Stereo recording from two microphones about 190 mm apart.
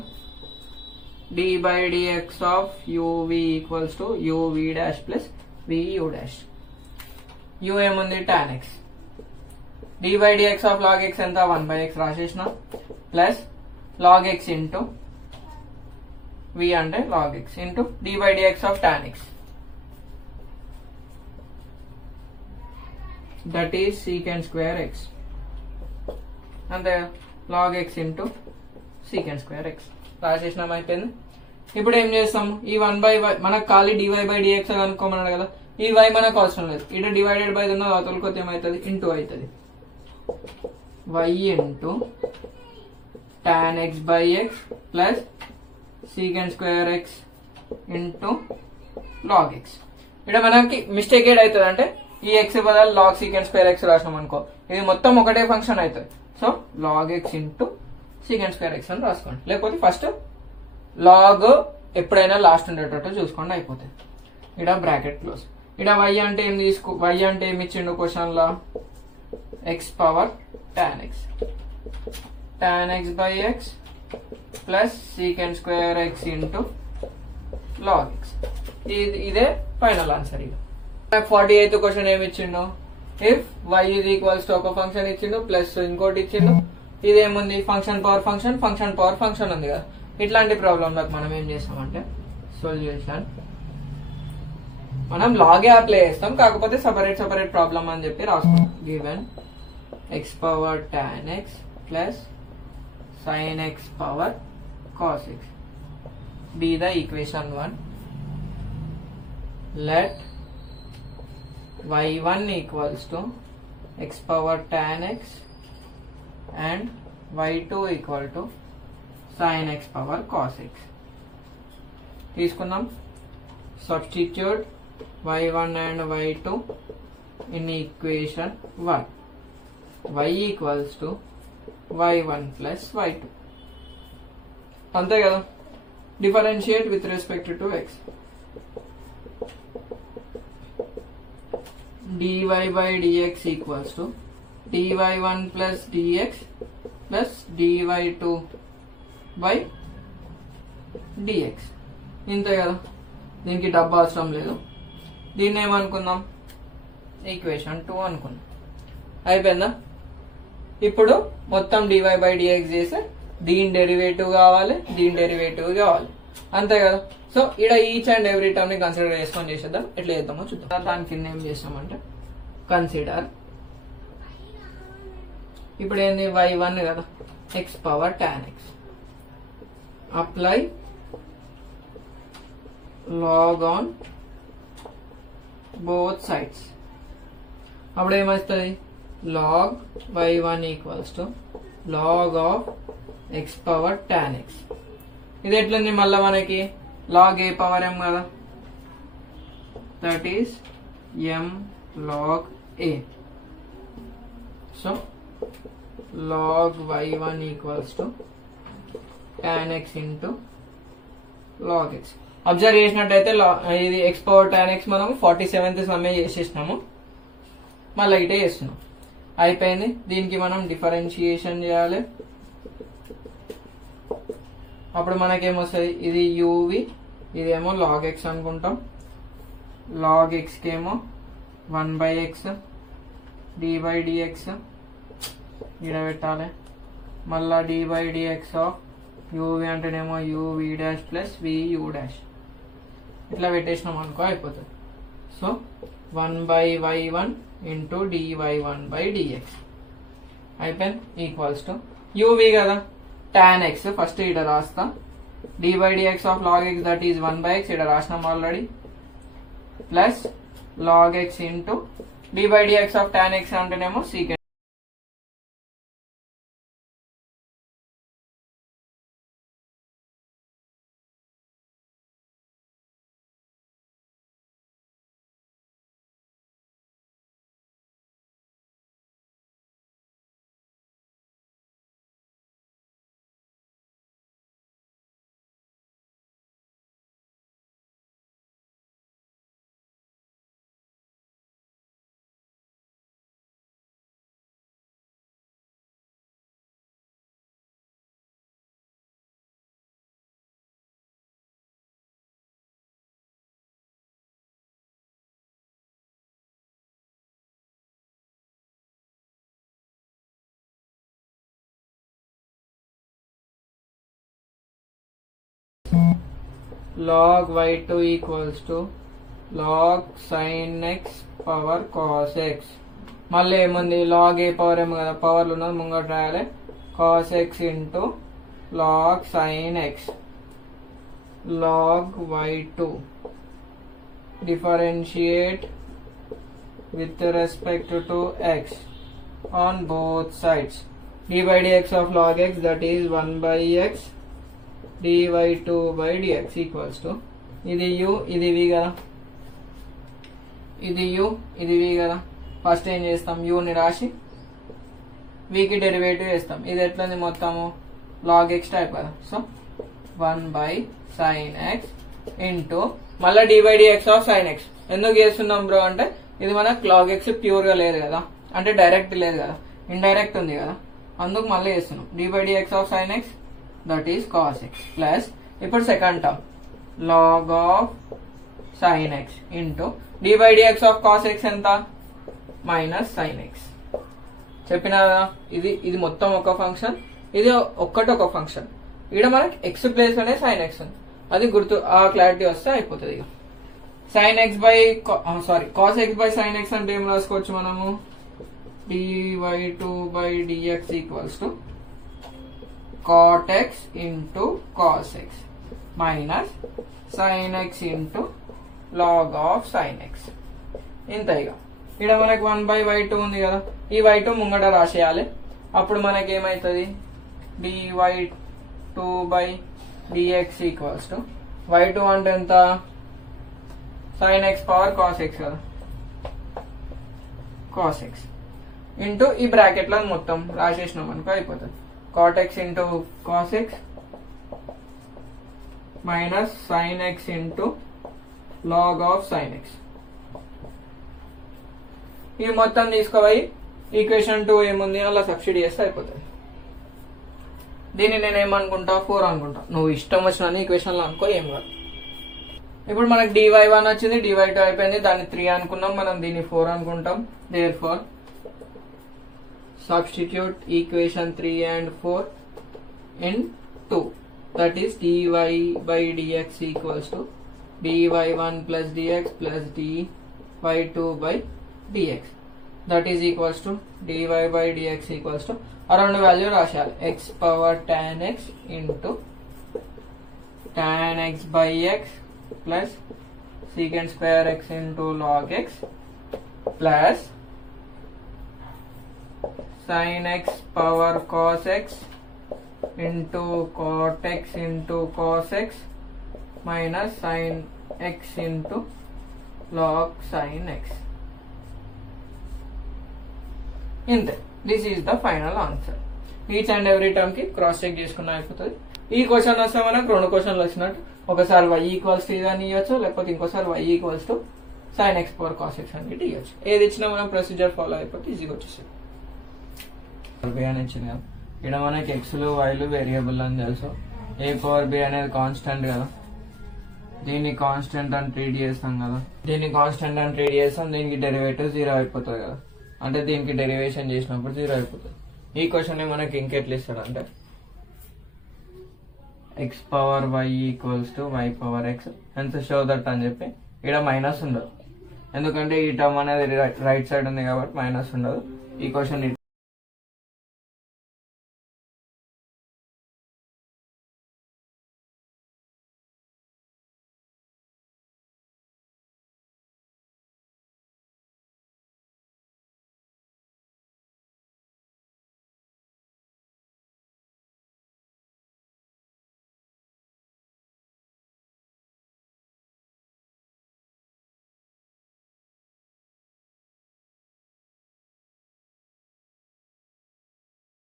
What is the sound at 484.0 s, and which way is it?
Speech, 15° right (ahead or behind).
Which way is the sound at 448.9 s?
5° left (ahead or behind).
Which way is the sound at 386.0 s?
25° right (ahead or behind).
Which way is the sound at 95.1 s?
25° right (ahead or behind).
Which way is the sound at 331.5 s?
25° right (ahead or behind).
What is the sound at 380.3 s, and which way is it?
Speech, 25° right (ahead or behind).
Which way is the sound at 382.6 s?
Centre (ahead or behind).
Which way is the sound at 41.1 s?
25° right (ahead or behind).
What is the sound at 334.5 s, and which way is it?
Speech, 30° right (ahead or behind).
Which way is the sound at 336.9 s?
25° right (ahead or behind).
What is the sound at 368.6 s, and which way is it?
Speech, 30° right (ahead or behind).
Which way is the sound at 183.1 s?
20° right (ahead or behind).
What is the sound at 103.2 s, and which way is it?
Speech, 15° right (ahead or behind).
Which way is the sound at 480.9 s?
20° right (ahead or behind).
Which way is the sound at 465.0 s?
30° right (ahead or behind).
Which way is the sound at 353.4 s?
25° right (ahead or behind).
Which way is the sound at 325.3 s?
25° right (ahead or behind).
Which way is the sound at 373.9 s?
20° right (ahead or behind).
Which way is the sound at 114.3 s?
20° right (ahead or behind).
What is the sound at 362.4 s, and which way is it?
Speech, 20° right (ahead or behind).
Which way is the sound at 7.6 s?
15° right (ahead or behind).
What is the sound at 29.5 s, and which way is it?
Speech, centre (ahead or behind).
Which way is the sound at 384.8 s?
15° right (ahead or behind).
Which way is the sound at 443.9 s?
35° right (ahead or behind).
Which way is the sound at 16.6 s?
15° right (ahead or behind).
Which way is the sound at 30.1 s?
30° right (ahead or behind).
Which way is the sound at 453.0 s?
30° right (ahead or behind).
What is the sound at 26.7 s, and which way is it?
Speech, 5° right (ahead or behind).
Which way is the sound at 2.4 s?
Centre (ahead or behind).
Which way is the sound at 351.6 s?
25° right (ahead or behind).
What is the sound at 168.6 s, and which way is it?
Speech, 35° right (ahead or behind).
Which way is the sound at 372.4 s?
15° right (ahead or behind).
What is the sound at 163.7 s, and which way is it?
Speech, 30° right (ahead or behind).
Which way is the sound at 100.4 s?
20° right (ahead or behind).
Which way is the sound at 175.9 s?
25° right (ahead or behind).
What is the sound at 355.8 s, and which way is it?
Speech, 20° right (ahead or behind).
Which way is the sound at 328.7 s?
25° right (ahead or behind).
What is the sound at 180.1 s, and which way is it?
Speech, 30° right (ahead or behind).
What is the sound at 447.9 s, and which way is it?
Speech, 5° right (ahead or behind).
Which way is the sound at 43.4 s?
25° right (ahead or behind).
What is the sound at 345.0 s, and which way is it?
Speech, 30° right (ahead or behind).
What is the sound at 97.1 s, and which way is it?
Speech, 20° right (ahead or behind).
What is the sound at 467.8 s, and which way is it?
Speech, 25° right (ahead or behind).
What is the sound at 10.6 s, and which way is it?
Speech, 20° right (ahead or behind).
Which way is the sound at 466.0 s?
25° right (ahead or behind).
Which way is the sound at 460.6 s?
25° right (ahead or behind).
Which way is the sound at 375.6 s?
15° right (ahead or behind).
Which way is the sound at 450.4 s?
20° right (ahead or behind).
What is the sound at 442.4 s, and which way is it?
Speech, 10° right (ahead or behind).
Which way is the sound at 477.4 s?
25° right (ahead or behind).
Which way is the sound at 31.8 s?
30° right (ahead or behind).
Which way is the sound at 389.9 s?
20° right (ahead or behind).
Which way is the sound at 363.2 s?
30° right (ahead or behind).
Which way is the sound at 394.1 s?
30° right (ahead or behind).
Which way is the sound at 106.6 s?
15° right (ahead or behind).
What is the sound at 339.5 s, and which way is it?
Speech, 20° right (ahead or behind).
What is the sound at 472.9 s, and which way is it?
Speech, 25° right (ahead or behind).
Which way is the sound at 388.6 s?
20° right (ahead or behind).